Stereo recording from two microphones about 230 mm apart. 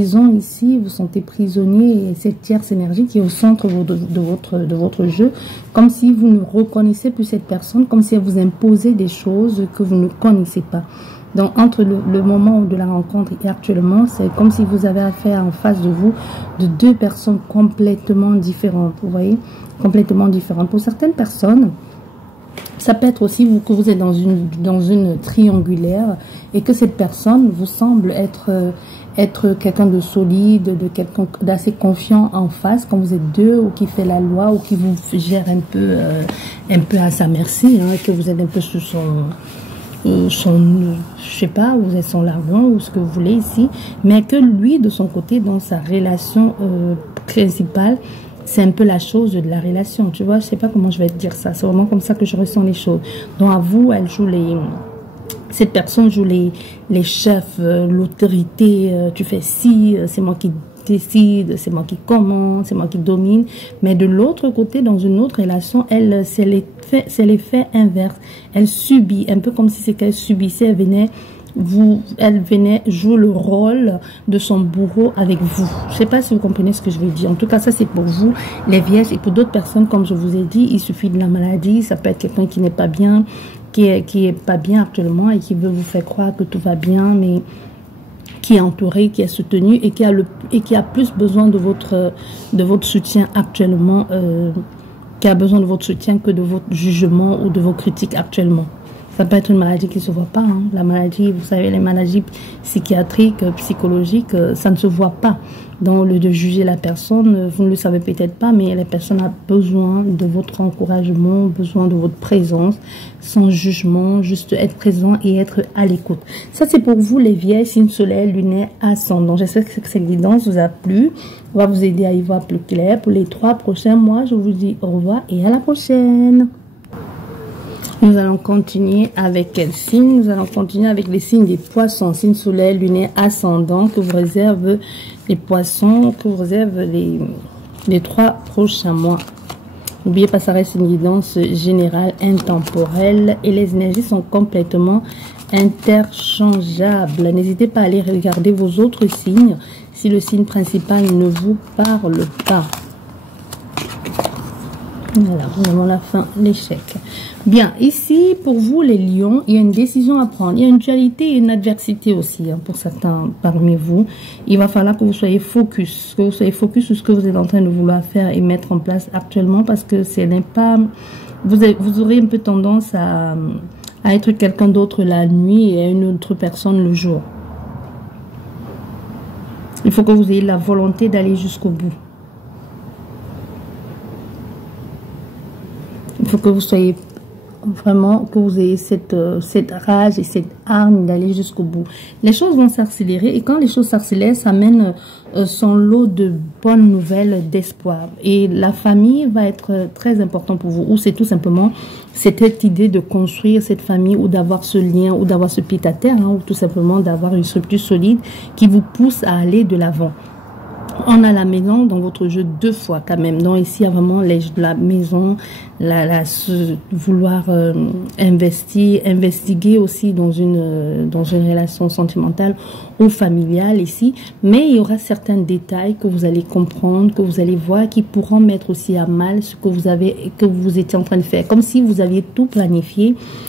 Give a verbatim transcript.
prison ici, vous sentez prisonnier et cette tierce énergie qui est au centre de, de, votre, de votre jeu, comme si vous ne reconnaissez plus cette personne, comme si elle vous imposait des choses que vous ne connaissez pas. Donc, entre le, le moment de la rencontre et actuellement, c'est comme si vous avez affaire en face de vous de deux personnes complètement différentes, vous voyez, complètement différentes. Pour certaines personnes, ça peut être aussi vous, que vous êtes dans une, dans une triangulaire et que cette personne vous semble être, euh, être quelqu'un de solide, de quelqu'un d'assez confiant en face quand vous êtes deux, ou qui fait la loi, ou qui vous gère un peu, euh, un peu à sa merci, hein, que vous êtes un peu sous son... son, je sais pas, vous êtes son larron ou ce que vous voulez ici, mais que lui de son côté dans sa relation euh, principale, c'est un peu la chose de la relation, tu vois, je sais pas comment je vais te dire ça, c'est vraiment comme ça que je ressens les choses. Donc à vous, elle joue les... Cette personne joue les, les chefs, euh, l'autorité, euh, tu fais ci, euh, c'est moi qui décide, c'est moi qui commande, c'est moi qui domine. Mais de l'autre côté, dans une autre relation, elle, c'est l'effet, c'est l'effet inverse. Elle subit, un peu comme si c'est qu'elle subissait, elle venait, vous, elle venait jouer le rôle de son bourreau avec vous. Je sais pas si vous comprenez ce que je veux dire. En tout cas, ça c'est pour vous, les vierges, et pour d'autres personnes, comme je vous ai dit, il suffit de la maladie, ça peut être quelqu'un qui n'est pas bien, qui est, qui est pas bien actuellement et qui veut vous faire croire que tout va bien, mais qui est entouré, qui est soutenu et qui a le et qui a plus besoin de votre de votre soutien actuellement, euh, qui a besoin de votre soutien que de votre jugement ou de vos critiques actuellement. Ça peut être une maladie qui ne se voit pas, hein. La maladie, vous savez, les maladies psychiatriques, psychologiques, ça ne se voit pas. Donc, au lieu de juger la personne, vous ne le savez peut-être pas, mais la personne a besoin de votre encouragement, besoin de votre présence, sans jugement, juste être présent et être à l'écoute. Ça, c'est pour vous, les vierges, signe soleil, lunaire, ascendant. J'espère que cette guidance vous a plu, va vous aider à y voir plus clair. Pour les trois prochains mois, je vous dis au revoir et à la prochaine. Nous allons continuer avec quel signe? Nous allons continuer avec les signes des poissons, signe soleil, lunaire, ascendant, que vous réservent les poissons, que vous réservent les, les trois prochains mois. N'oubliez pas, ça reste une guidance générale, intemporelle, et les énergies sont complètement interchangeables. N'hésitez pas à aller regarder vos autres signes si le signe principal ne vous parle pas. Voilà, nous avons la fin, l'échec. Bien, ici, pour vous, les lions, il y a une décision à prendre. Il y a une dualité et une adversité aussi, hein, pour certains parmi vous. Il va falloir que vous soyez focus, que vous soyez focus sur ce que vous êtes en train de vouloir faire et mettre en place actuellement, parce que ce n'est pas... Vous, avez, vous aurez un peu tendance à, à être quelqu'un d'autre la nuit et à une autre personne le jour. Il faut que vous ayez la volonté d'aller jusqu'au bout. Il faut que vous soyez vraiment, que vous ayez cette, cette rage et cette hargne d'aller jusqu'au bout. Les choses vont s'accélérer et quand les choses s'accélèrent, ça amène euh, son lot de bonnes nouvelles, d'espoir. Et la famille va être très importante pour vous. Ou c'est tout simplement cette idée de construire cette famille ou d'avoir ce lien ou d'avoir ce pied à terre, hein, ou tout simplement d'avoir une structure solide qui vous pousse à aller de l'avant. On a la maison dans votre jeu deux fois quand même. Donc ici, il y a vraiment les, la maison, la, la, vouloir euh, investir, investiguer aussi dans une, euh, dans une relation sentimentale ou familiale ici. Mais il y aura certains détails que vous allez comprendre, que vous allez voir, qui pourront mettre aussi à mal ce que vous avez, que vous étiez en train de faire. Comme si vous aviez tout planifié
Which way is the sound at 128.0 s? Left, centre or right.
Left.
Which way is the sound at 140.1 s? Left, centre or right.
Left.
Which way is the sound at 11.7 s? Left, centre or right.
Centre.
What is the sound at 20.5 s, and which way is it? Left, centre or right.
A woman's voice, left.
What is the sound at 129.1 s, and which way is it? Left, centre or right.
Speech, left.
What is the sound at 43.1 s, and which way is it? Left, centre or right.
Speech, left.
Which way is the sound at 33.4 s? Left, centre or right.
Centre.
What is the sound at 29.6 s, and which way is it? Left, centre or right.
A woman's voice, left.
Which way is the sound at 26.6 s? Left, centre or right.
Left.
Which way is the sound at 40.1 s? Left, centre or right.
Left.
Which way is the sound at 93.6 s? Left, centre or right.
Left.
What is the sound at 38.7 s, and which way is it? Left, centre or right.
Speech, left.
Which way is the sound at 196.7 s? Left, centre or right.
Left.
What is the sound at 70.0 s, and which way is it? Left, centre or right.
Speech, left.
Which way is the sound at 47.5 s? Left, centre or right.
Left.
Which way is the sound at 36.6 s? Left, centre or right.
Left.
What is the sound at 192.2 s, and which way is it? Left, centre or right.
Speech, left.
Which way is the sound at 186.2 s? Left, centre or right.
Left.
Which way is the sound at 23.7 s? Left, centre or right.
Centre.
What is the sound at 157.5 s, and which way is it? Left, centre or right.
Speech, left.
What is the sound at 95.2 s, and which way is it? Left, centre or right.
Speech, left.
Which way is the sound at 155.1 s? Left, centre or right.
Left.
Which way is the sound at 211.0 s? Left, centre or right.
Left.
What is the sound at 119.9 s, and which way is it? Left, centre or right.
Speech, left.